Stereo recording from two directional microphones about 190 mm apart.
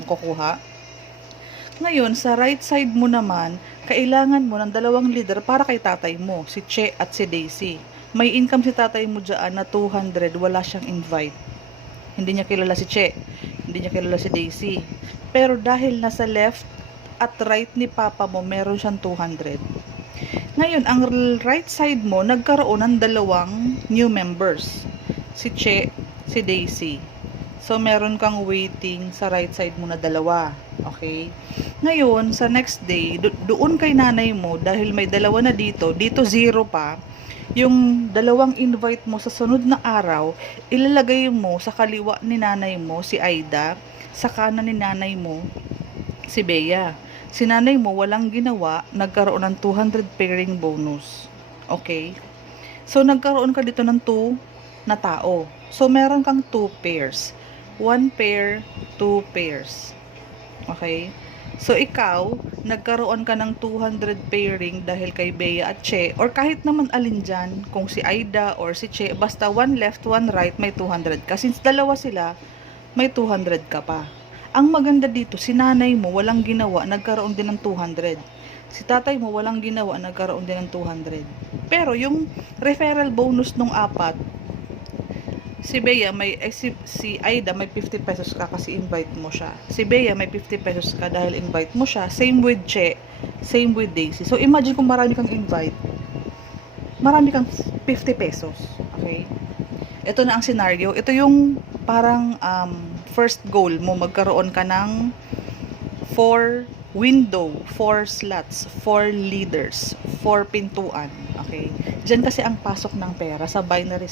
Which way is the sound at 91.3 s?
20° right (ahead or behind).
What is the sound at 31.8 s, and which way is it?
Speech, 40° right (ahead or behind).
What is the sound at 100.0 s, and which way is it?
Speech, 30° right (ahead or behind).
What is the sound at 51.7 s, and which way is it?
A woman's voice, 40° right (ahead or behind).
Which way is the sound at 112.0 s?
35° right (ahead or behind).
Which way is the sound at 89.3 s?
40° right (ahead or behind).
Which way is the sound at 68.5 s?
40° right (ahead or behind).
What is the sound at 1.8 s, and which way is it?
Speech, 35° right (ahead or behind).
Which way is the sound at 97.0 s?
25° right (ahead or behind).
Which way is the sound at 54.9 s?
30° right (ahead or behind).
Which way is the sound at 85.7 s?
40° right (ahead or behind).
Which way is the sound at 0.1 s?
30° right (ahead or behind).